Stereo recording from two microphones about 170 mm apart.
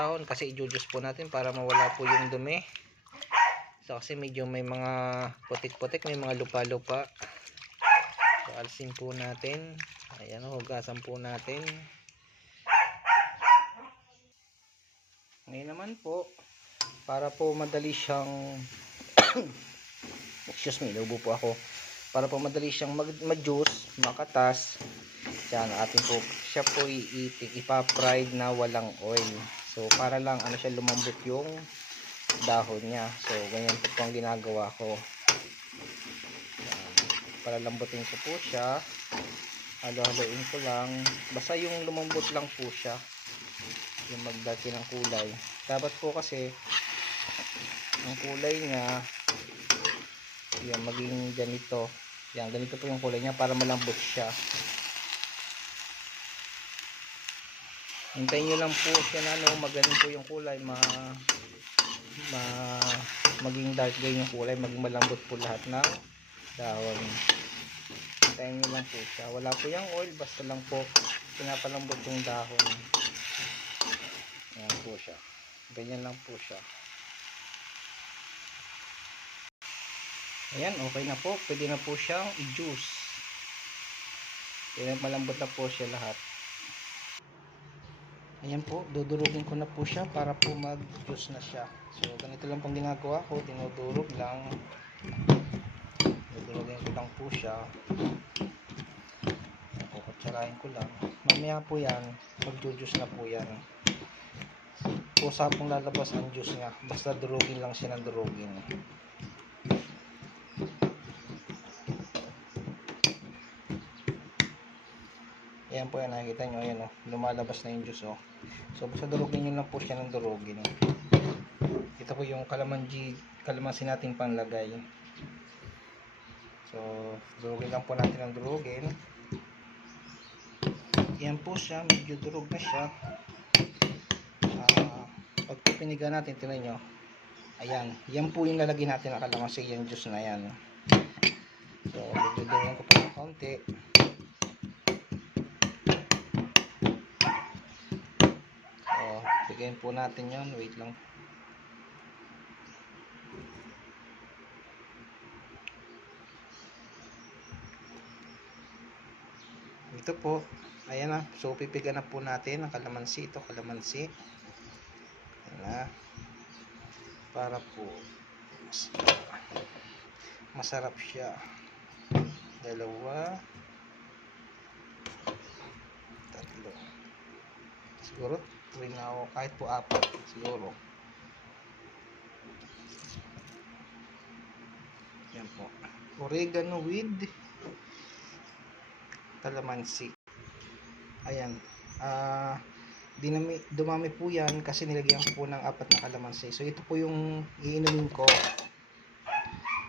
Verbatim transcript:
dahon kasi i-juice po natin para mawala po yung dumi. So kasi medyo may mga putik-putik, may mga lupa-lupa. So alsin po natin. Ayan, hugasan po natin. Ngayon naman po, para po madali siyang excuse me, naubo po ako. Para po madali siyang mag-juice, makatas. Yan, atin po siya po i-eating, ipa-fried na walang oil. So para lang ano siya, lumambot yung dahon niya. So ganyan po ang ginagawa ko. Yan, para lambutin ko po siya. Halo-haloin ko lang. Basta yung lumambot lang po siya. Yung magdati ng kulay. Dapat po kasi ang kulay niya yan, maging ganito. Yan, ganito po yung kulay niya para malambot siya. Hintayin nyo lang po siya na no, magaling po yung kulay, ma, ma, maging dark green yung kulay, maging malambot po lahat ng dahon. Hintayin nyo lang po siya. Wala po yung oil, basta lang po pinapalambot yung dahon. Ayan po siya. Ganyan lang po siya. Ayan, okay na po. Pwede na po siyang i-juice. Kaya malambot na po siya lahat. Ayan po, dudurugin ko na po siya para po mag-juice na siya. So, ganito lang pong ginagawa ko. Dinudurog lang. Dudurugin ko lang po siya. Kukutsarahin ko lang. Mamaya po yan, mag-juice na po yan. Pusa pong lalabas ang juice niya. Basta durugin lang siya ng durugin. Ayan po yan, nakikita nyo, ayan o, lumalabas na yung juice o. So basta durugin nyo lang po siya ng durugin. Ito po yung kalamansi, kalamansi natin panglagay. So durugin lang po natin ng durugin. Ayan po siya, medyo durog na siya. Uh, pag piniga natin, tinan nyo, ayan, yan po yung lalagyan natin ng kalamansi, yung juice na yan. So medyo durugin ko pa ng konti. Bigayin po natin yon, wait lang. Ito po, ayan na. So pipiga na po natin ang kalamansi. Ito kalamansi. Ayan na. Para po masarap siya. Dalawa, tatlo, siguro three na ako, kahit po apat siguro. Yan po, oregano with kalamansi. Ayan, ah uh, dinami, dumami po yan kasi nilagyan ko po ng apat na kalamansi. So ito po yung iinumin ko.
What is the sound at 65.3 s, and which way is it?
Stir, 5° left (ahead or behind).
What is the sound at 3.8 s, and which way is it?
Speech, 5° right (ahead or behind).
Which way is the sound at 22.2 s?
5° left (ahead or behind).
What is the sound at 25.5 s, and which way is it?
Stir, 15° left (ahead or behind).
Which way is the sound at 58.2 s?
Centre (ahead or behind).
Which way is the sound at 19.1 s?
10° left (ahead or behind).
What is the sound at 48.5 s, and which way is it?
Speech, 15° left (ahead or behind).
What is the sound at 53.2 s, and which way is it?
Speech, 15° left (ahead or behind).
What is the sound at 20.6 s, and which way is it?
Speech, 15° left (ahead or behind).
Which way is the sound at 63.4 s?
15° left (ahead or behind).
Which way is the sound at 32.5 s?
10° left (ahead or behind).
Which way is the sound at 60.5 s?
20° left (ahead or behind).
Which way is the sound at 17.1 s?
10° left (ahead or behind).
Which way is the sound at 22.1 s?
5° left (ahead or behind).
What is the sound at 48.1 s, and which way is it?
Stir, 20° left (ahead or behind).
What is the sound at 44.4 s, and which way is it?
Speech, 20° left (ahead or behind).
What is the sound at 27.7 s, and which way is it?
Stir, 5° left (ahead or behind).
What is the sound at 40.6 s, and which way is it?
Stir, 15° left (ahead or behind).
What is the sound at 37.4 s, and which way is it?
Stir, 10° left (ahead or behind).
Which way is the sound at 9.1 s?
10° left (ahead or behind).